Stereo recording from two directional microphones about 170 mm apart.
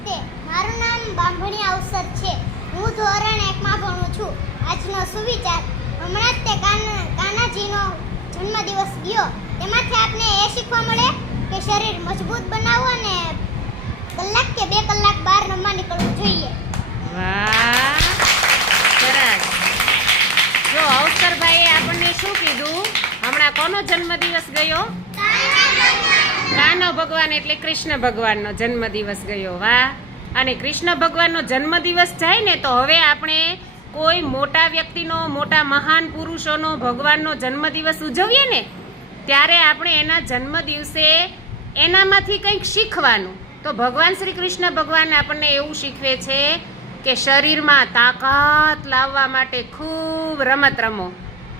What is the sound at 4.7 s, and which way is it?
A child's voice, 15° left (ahead or behind).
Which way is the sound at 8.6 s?
15° left (ahead or behind).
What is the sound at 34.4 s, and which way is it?
A woman's voice, 10° left (ahead or behind).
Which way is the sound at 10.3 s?
40° left (ahead or behind).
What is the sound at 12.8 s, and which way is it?
A child's voice, 40° left (ahead or behind).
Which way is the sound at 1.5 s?
10° left (ahead or behind).